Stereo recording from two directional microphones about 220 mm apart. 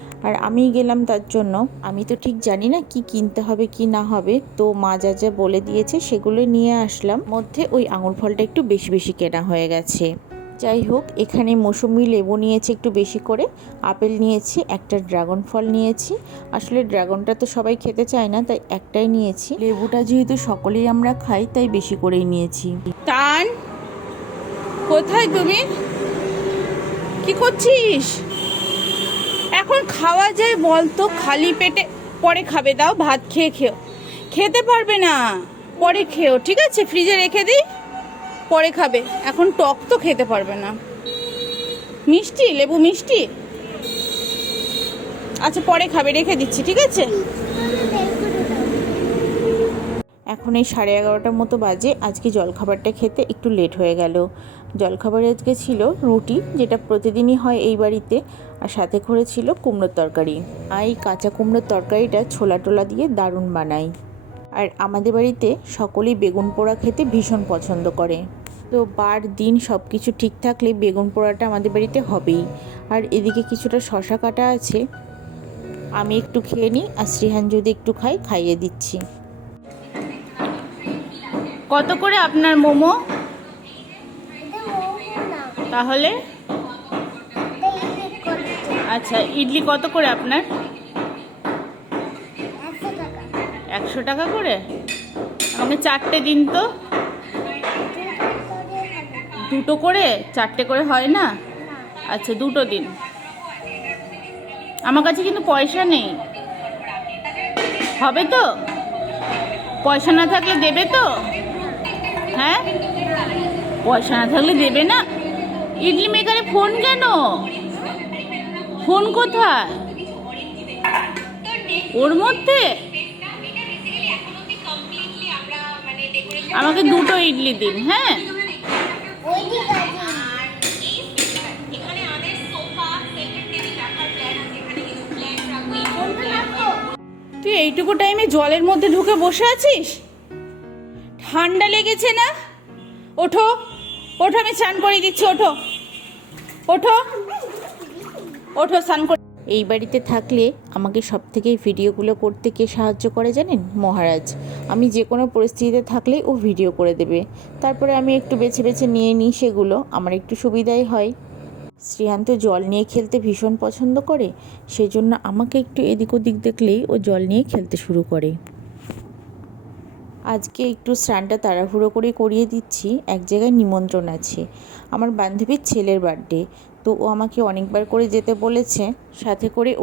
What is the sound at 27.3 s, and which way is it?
Speech, centre (ahead or behind).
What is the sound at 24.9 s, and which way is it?
Speech, centre (ahead or behind).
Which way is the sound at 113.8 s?
5° left (ahead or behind).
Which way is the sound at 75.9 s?
40° right (ahead or behind).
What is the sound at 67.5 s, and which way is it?
A woman's voice, 35° right (ahead or behind).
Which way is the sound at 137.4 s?
Centre (ahead or behind).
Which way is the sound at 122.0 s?
Centre (ahead or behind).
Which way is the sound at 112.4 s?
5° left (ahead or behind).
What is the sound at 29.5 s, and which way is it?
Speech, 5° left (ahead or behind).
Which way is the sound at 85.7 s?
10° left (ahead or behind).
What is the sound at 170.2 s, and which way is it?
A woman's voice, 40° right (ahead or behind).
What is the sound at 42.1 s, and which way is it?
Speech, centre (ahead or behind).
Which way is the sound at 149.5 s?
40° right (ahead or behind).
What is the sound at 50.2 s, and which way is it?
A woman's voice, 40° right (ahead or behind).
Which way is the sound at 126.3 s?
5° left (ahead or behind).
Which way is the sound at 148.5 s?
5° right (ahead or behind).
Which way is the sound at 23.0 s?
Centre (ahead or behind).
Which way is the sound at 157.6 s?
40° right (ahead or behind).